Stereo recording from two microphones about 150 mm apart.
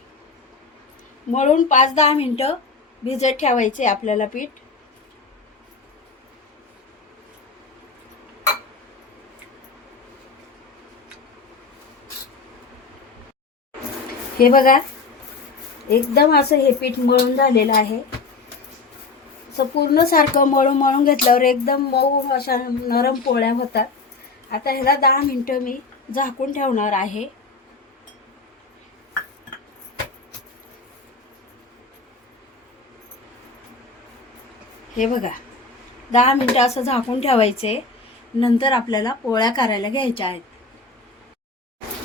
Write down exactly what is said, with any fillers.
मळून पाच दहा मिनटं भिजत ठेवायचे आपल्याला पीठ. हे बघा एकदम असं हे पीठ मळून झालेलं आहे. असं पूर्ण सारखं मळून मळून घेतल्यावर एकदम मऊ अशा नरम पोळ्या होतात. आता ह्याला दहा मिनटं मी झाकून ठेवणार आहे. हे बघा दहा मिनटं असं झाकून ठेवायचे. नंतर आपल्याला पोळ्या करायला घ्यायच्या आहेत.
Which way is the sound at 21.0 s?
70° left (ahead or behind).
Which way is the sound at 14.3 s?
75° left (ahead or behind).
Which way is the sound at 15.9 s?
90° left.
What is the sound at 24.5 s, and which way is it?
A woman's voice, 90° left.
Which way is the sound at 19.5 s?
90° left.